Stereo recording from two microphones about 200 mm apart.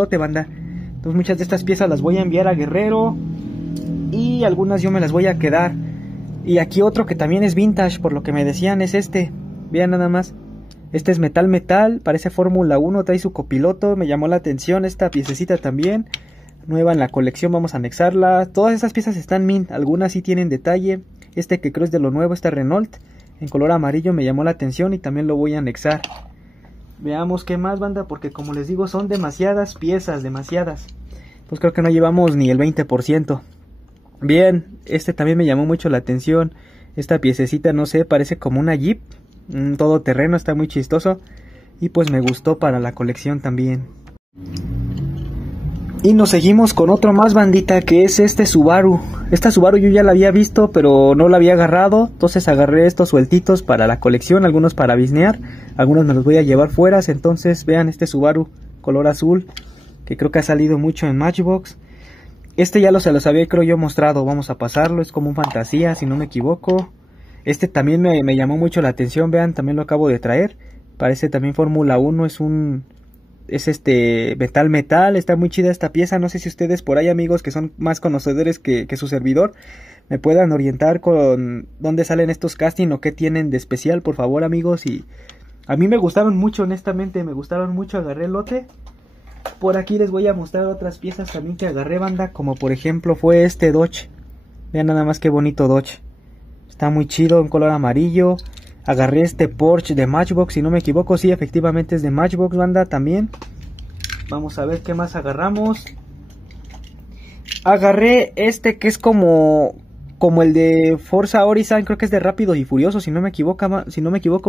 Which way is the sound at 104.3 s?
15° right (ahead or behind).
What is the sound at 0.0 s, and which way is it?
Speech, 10° left (ahead or behind).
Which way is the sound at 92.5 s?
Centre (ahead or behind).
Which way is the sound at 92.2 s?
10° right (ahead or behind).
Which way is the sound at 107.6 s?
Centre (ahead or behind).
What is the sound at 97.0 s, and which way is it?
Speech, centre (ahead or behind).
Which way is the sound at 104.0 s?
Centre (ahead or behind).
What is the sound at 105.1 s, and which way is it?
Speech, centre (ahead or behind).